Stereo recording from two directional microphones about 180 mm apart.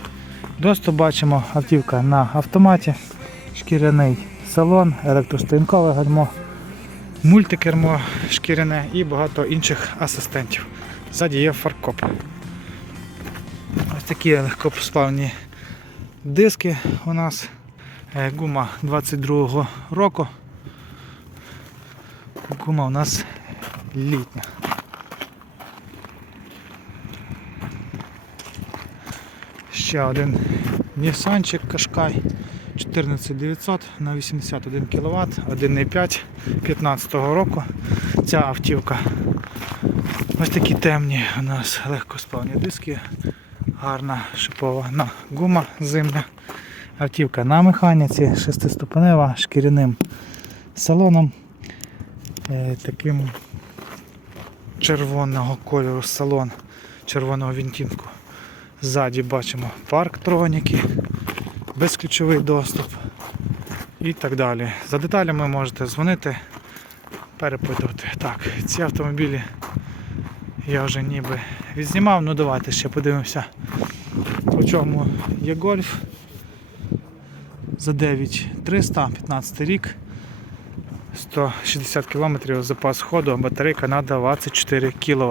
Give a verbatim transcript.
Доступ бачимо, автівка на автоматі, шкіряний салон, електростоянкове гальмо, мультикермо шкіряне і багато інших асистентів. Ззаді є фаркоп. Ось такі легкосплавні диски у нас, гума двадцять другого року, гума у нас літня. Ще один Нісанчик Qashqai чотирнадцять дев'ятсот на вісімдесят один кіловат, один і п'ять п'ятнадцятого року. Ця автівка. Ось такі темні у нас легкосплавні диски, гарна шипована гума зимня. Автівка на механіці, шестиступенева, шкіряним салоном, е, таким червоного кольору салон, червоного відтінку. Ззаді бачимо парктроніки, безключовий доступ і так далі. За деталями можете дзвонити, перепитувати. Так, ці автомобілі я вже ніби відзнімав, ну давайте ще подивимося, по чому є Гольф. За дев'ять тисяч триста, п'ятнадцятий рік, сто шістдесят кілометрів запас ходу, батарейка на двадцять чотири кіловат.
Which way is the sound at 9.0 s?
40° right (ahead or behind).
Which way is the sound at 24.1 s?
10° right (ahead or behind).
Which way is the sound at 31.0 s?
30° right (ahead or behind).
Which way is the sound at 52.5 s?
30° right (ahead or behind).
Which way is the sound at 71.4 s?
5° left (ahead or behind).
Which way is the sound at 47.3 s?
10° right (ahead or behind).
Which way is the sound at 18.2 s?
Centre (ahead or behind).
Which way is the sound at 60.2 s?
25° right (ahead or behind).